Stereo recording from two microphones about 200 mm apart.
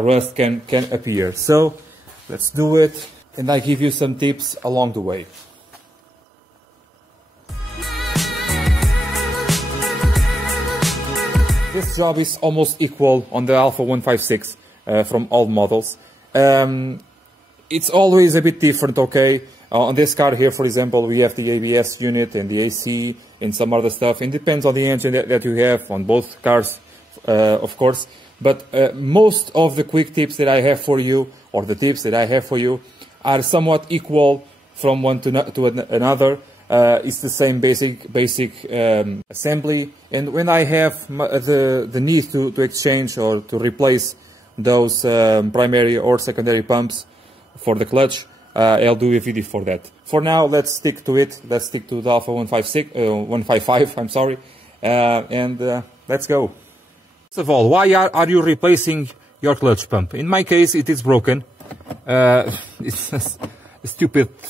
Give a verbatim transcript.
rust can, can appear. So let's do it, and I give you some tips along the way. This job is almost equal on the Alpha one fifty-six uh, from all models. Um, it's always a bit different, okay? Uh, on this car here, for example, we have the A B S unit and the A C and some other stuff. It depends on the engine that, that you have on both cars, uh, of course. But uh, most of the quick tips that I have for you, or the tips that I have for you, are somewhat equal from one to, no to another. Uh, it's the same basic basic um, assembly, and when I have the the need to, to exchange or to replace those um, primary or secondary pumps for the clutch, uh, I'll do a video for that. For now, let's stick to it. Let's stick to the Alpha one fifty-six, uh, one fifty-five. I'm sorry, uh, and uh, let's go. First of all, why are, are you replacing your clutch pump? In my case, it is broken. Uh, it's a stupid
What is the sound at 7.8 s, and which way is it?
Music, centre (ahead or behind).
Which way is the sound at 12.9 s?
10° right (ahead or behind).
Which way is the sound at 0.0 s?
30° right (ahead or behind).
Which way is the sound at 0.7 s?
20° right (ahead or behind).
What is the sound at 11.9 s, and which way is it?
Speech, 20° right (ahead or behind).